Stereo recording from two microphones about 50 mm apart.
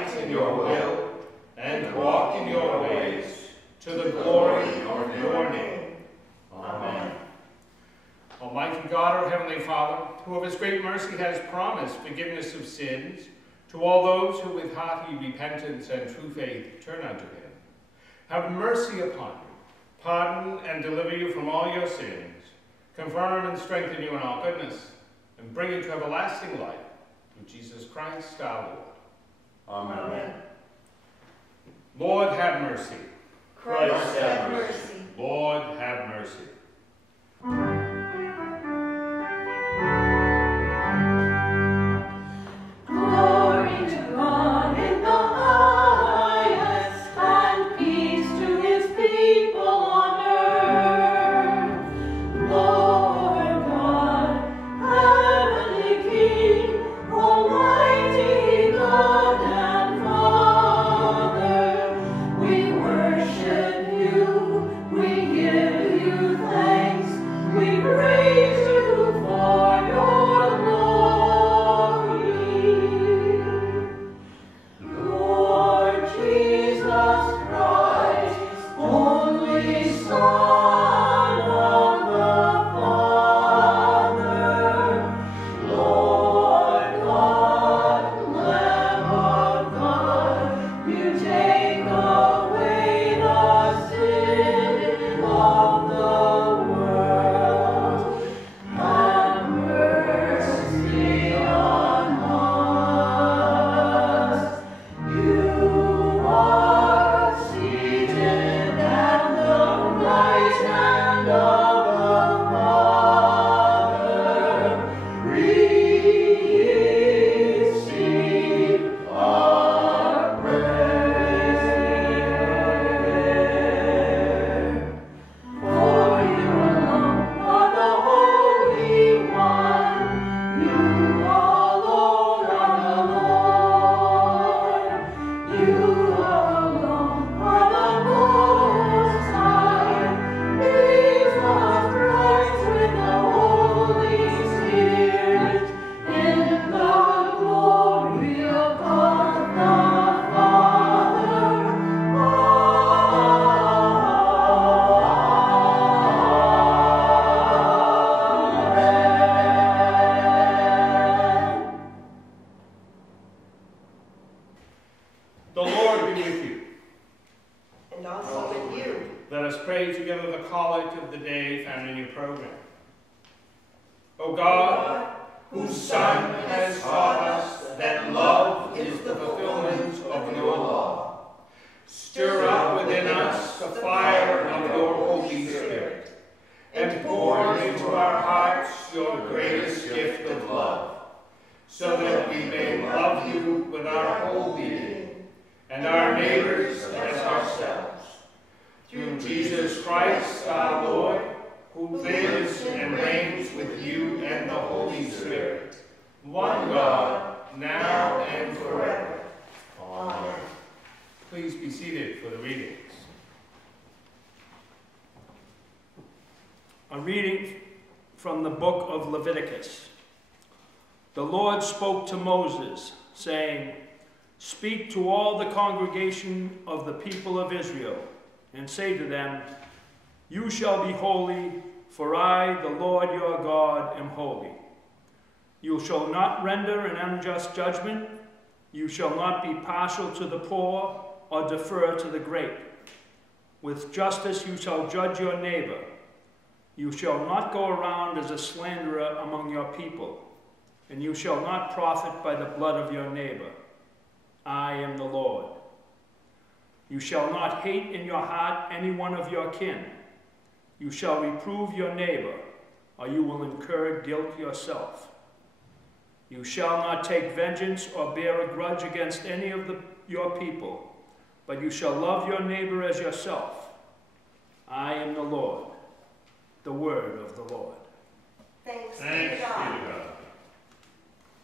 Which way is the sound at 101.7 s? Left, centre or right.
Centre.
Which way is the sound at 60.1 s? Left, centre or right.
Left.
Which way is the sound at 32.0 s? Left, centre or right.
Centre.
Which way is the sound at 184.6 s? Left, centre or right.
Centre.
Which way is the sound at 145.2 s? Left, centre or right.
Centre.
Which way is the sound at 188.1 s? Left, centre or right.
Centre.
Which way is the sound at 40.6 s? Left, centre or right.
Centre.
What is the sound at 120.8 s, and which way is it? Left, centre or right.
Music, centre.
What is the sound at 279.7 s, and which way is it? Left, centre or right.
Speech, centre.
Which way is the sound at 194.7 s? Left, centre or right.
Centre.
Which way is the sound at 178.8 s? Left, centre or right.
Centre.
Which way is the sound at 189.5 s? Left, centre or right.
Centre.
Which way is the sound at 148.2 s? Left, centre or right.
Centre.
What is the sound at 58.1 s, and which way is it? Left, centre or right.
Music, centre.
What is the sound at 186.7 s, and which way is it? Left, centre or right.
A man's voice, right.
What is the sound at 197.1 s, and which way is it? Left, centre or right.
Speech, centre.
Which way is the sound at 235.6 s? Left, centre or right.
Centre.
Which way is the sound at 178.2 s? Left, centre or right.
Centre.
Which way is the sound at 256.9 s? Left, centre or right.
Centre.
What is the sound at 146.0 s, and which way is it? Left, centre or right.
Music, left.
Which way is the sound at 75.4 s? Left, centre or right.
Centre.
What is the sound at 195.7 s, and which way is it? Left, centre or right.
Music, centre.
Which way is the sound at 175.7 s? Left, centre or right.
Centre.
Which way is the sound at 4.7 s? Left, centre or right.
Centre.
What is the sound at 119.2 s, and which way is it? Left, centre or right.
Choir, centre.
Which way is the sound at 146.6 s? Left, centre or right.
Centre.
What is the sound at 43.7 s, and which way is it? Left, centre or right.
Music, centre.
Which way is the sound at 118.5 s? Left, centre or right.
Centre.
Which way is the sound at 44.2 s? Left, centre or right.
Left.